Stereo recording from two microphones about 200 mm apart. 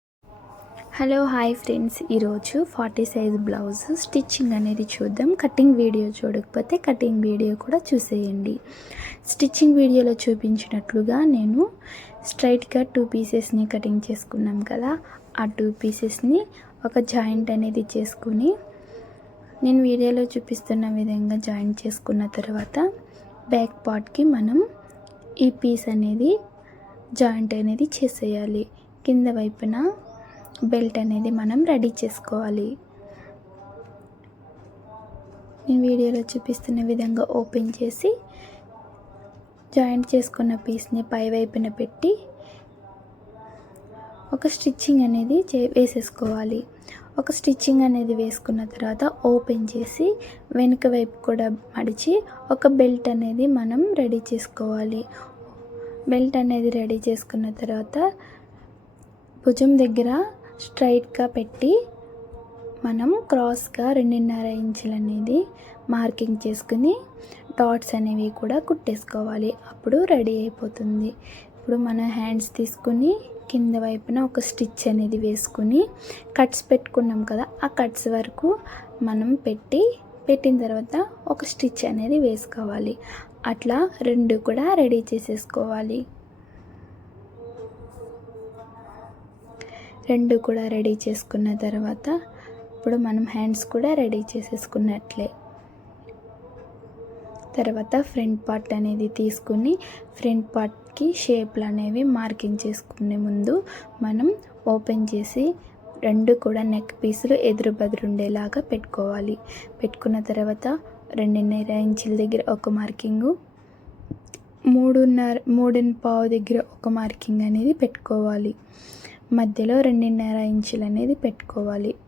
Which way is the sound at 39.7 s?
5° left (ahead or behind).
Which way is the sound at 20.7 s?
5° left (ahead or behind).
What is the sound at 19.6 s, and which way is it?
Speech, 5° left (ahead or behind).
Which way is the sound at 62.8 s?
5° left (ahead or behind).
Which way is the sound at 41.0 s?
5° left (ahead or behind).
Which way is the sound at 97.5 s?
5° left (ahead or behind).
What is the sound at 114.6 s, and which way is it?
A woman's voice, 5° left (ahead or behind).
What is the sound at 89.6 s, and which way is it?
A woman's voice, 5° left (ahead or behind).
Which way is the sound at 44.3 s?
5° left (ahead or behind).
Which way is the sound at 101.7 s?
5° left (ahead or behind).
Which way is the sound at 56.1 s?
5° left (ahead or behind).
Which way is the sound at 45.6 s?
5° left (ahead or behind).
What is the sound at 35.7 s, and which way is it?
A woman's voice, 5° left (ahead or behind).